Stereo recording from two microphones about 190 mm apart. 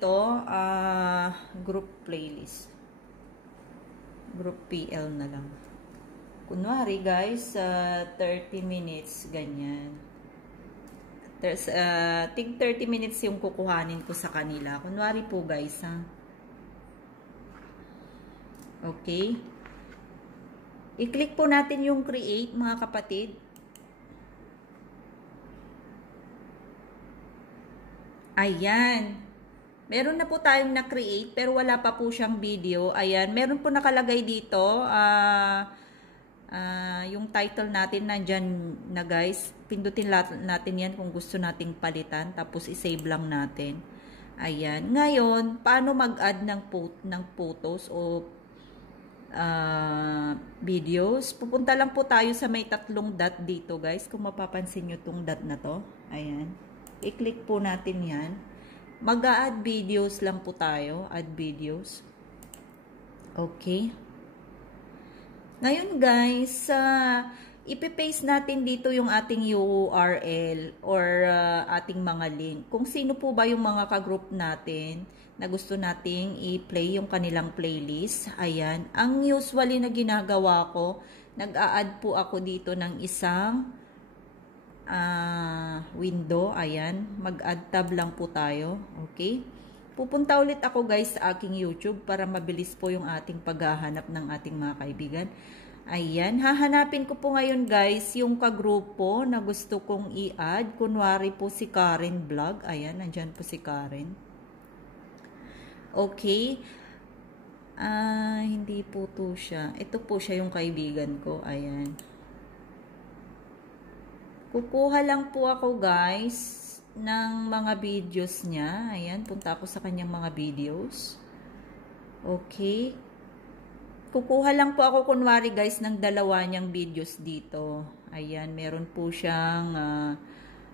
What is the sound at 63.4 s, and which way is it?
A woman's voice, 55° left (ahead or behind).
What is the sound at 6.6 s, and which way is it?
Speech, 50° left (ahead or behind).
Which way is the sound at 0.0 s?
55° left (ahead or behind).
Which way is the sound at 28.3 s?
60° left (ahead or behind).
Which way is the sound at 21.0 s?
50° left (ahead or behind).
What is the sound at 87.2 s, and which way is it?
A woman's voice, 55° left (ahead or behind).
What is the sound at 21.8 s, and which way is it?
A woman's voice, 50° left (ahead or behind).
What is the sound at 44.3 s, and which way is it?
Speech, 60° left (ahead or behind).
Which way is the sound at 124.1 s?
55° left (ahead or behind).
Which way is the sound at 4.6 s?
60° left (ahead or behind).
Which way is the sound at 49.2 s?
60° left (ahead or behind).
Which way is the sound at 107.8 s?
60° left (ahead or behind).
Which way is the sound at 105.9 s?
55° left (ahead or behind).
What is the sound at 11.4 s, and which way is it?
A woman's voice, 55° left (ahead or behind).